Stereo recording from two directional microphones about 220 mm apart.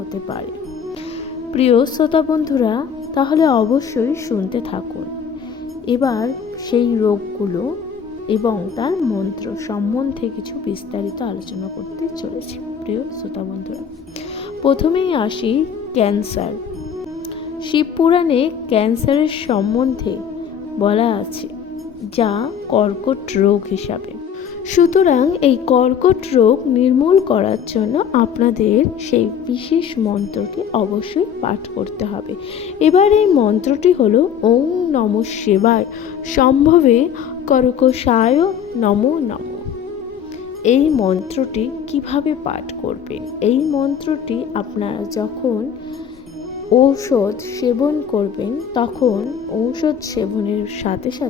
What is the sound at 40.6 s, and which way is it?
A woman's voice, 30° left (ahead or behind).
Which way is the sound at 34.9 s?
35° left (ahead or behind).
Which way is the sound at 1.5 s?
25° left (ahead or behind).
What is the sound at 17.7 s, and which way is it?
A woman's voice, 20° left (ahead or behind).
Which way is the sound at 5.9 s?
15° left (ahead or behind).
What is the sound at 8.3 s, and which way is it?
A woman's voice, 15° left (ahead or behind).